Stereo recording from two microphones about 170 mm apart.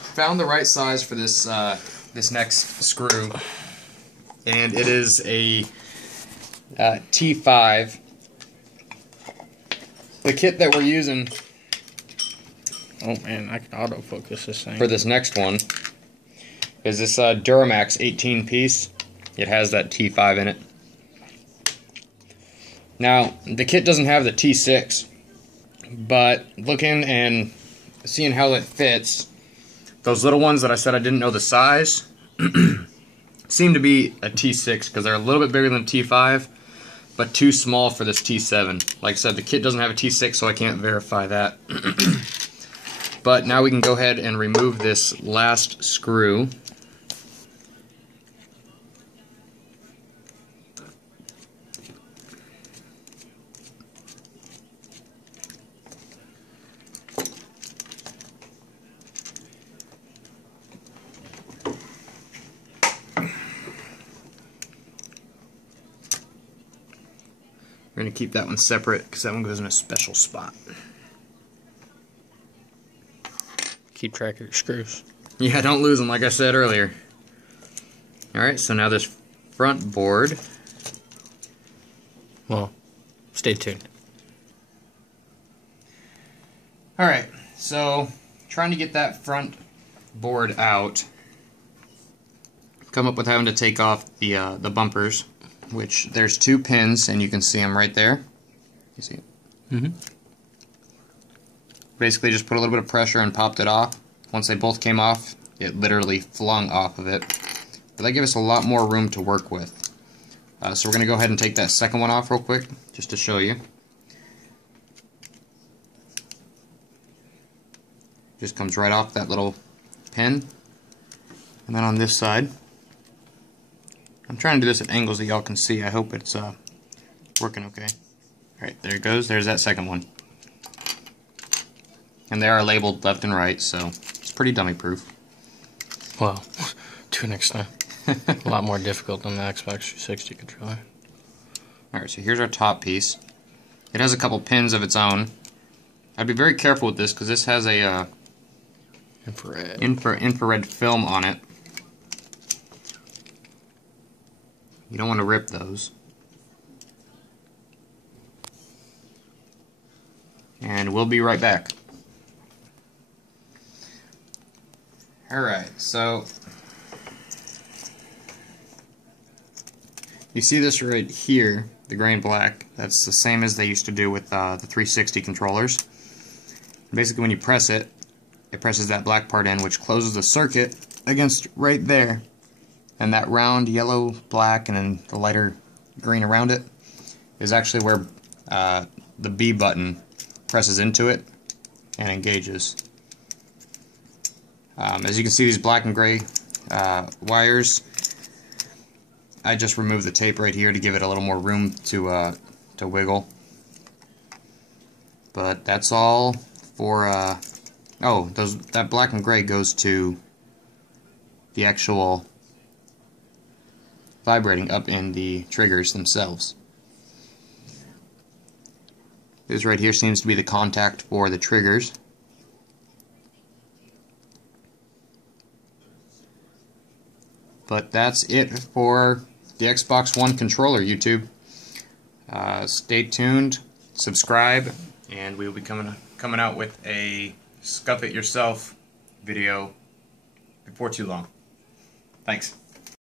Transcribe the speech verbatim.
found the right size for this uh, this next screw, and it is a uh, T five. The kit that we're using. Oh man, I can autofocus this thing. For this next one is this uh, Duramax eighteen piece. It has that T five in it. Now, the kit doesn't have the T six, but looking and seeing how it fits, those little ones that I said I didn't know the size seem to be a T six because they're a little bit bigger than T five, but too small for this T seven. Like I said, the kit doesn't have a T six, so I can't verify that. But now we can go ahead and remove this last screw. We're going to keep that one separate because that one goes in a special spot. Keep track of your screws. Yeah, don't lose them like I said earlier. Alright, so now this front board. Well, stay tuned. Alright, so trying to get that front board out. Come up with having to take off the, uh, the bumpers. Which there's two pins, and you can see them right there. You see it? Mm-hmm. Basically, just put a little bit of pressure and popped it off. Once they both came off, it literally flung off of it. But that gave us a lot more room to work with. Uh, so we're going to go ahead and take that second one off real quick, just to show you. Just comes right off that little pin. And then on this side, I'm trying to do this at angles that y'all can see. I hope it's uh, working okay. Alright, there it goes. There's that second one. And they are labeled left and right, so it's pretty dummy proof. Well, to an extent. A lot more difficult than the Xbox three sixty controller. Alright, so here's our top piece. It has a couple pins of its own. I'd be very careful with this because this has a uh, infrared. Infra infrared film on it. You don't want to rip those. And we'll be right back. Alright, so you see this right here, the gray and black. That's the same as they used to do with uh, the three sixty controllers. Basically, when you press it, it presses that black part in, which closes the circuit against right there. And that round yellow, black, and then the lighter green around it is actually where uh, the B button presses into it and engages. Um, as you can see, these black and gray uh, wires, I just removed the tape right here to give it a little more room to, uh, to wiggle. But that's all for... Uh, oh, those, that black and gray goes to the actual vibrating up in the triggers themselves. This right here seems to be the contact for the triggers. But that's it for the Xbox One controller, YouTube. Uh, stay tuned, subscribe, and we will be coming coming out with a Scuff It Yourself video before too long. Thanks.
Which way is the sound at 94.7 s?
10° left (ahead or behind).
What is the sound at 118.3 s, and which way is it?
Speech, 25° left (ahead or behind).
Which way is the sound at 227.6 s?
25° left (ahead or behind).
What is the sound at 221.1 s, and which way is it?
Speech, 30° left (ahead or behind).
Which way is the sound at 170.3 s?
30° left (ahead or behind).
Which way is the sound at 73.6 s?
5° right (ahead or behind).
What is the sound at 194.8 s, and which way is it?
Speech, 30° left (ahead or behind).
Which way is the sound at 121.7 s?
25° left (ahead or behind).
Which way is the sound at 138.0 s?
25° left (ahead or behind).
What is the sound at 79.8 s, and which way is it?
Speech, 20° left (ahead or behind).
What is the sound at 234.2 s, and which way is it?
Speech, 10° left (ahead or behind).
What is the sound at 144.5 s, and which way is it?
Speech, 20° left (ahead or behind).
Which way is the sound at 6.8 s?
10° left (ahead or behind).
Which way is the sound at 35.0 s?
Centre (ahead or behind).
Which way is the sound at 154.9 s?
10° left (ahead or behind).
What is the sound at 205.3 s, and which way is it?
Speech, 25° left (ahead or behind).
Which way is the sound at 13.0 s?
Centre (ahead or behind).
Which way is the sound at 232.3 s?
25° left (ahead or behind).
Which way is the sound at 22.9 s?
5° left (ahead or behind).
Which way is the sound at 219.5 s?
30° left (ahead or behind).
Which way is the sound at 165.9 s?
5° left (ahead or behind).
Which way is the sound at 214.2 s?
30° left (ahead or behind).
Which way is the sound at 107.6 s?
25° left (ahead or behind).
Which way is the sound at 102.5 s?
30° left (ahead or behind).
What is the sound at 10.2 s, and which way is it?
Speech, 10° left (ahead or behind).